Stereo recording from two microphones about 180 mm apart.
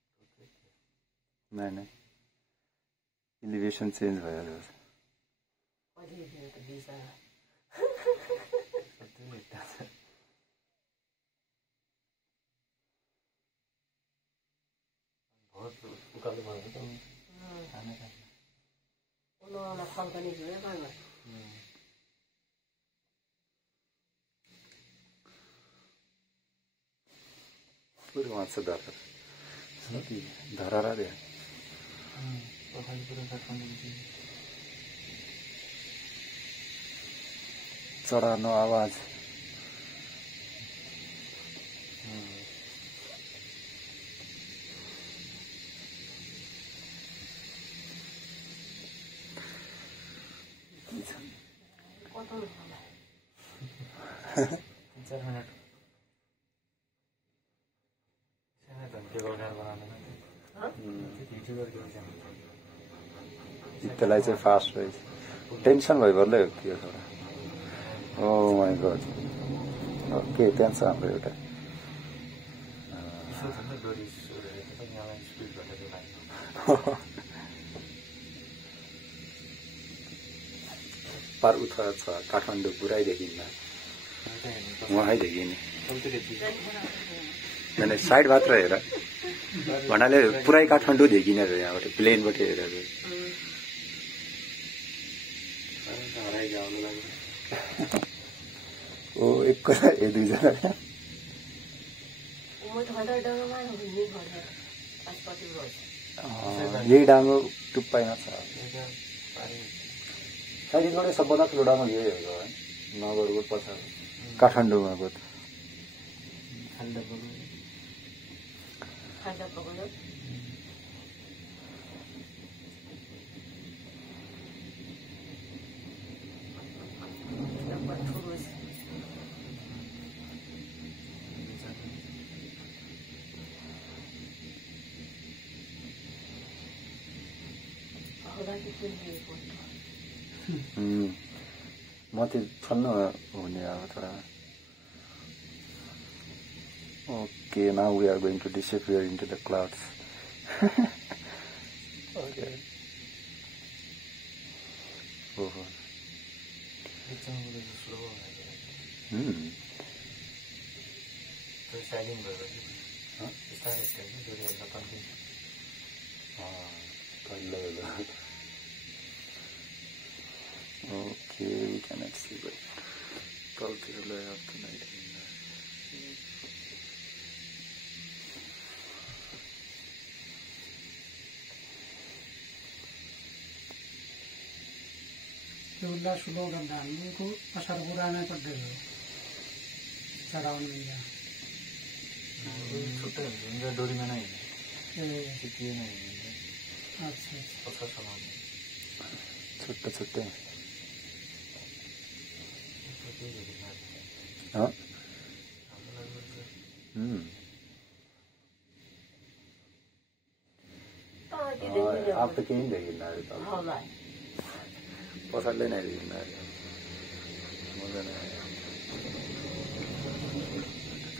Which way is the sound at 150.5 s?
15° right (ahead or behind).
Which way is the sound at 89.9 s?
Centre (ahead or behind).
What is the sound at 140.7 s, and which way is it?
Guitar, 10° left (ahead or behind).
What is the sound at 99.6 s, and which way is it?
Speech, 20° right (ahead or behind).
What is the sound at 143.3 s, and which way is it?
Speech, 5° right (ahead or behind).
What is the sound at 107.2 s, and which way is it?
Speech, 15° left (ahead or behind).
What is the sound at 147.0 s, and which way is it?
Speech, 10° right (ahead or behind).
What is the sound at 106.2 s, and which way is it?
Speech, centre (ahead or behind).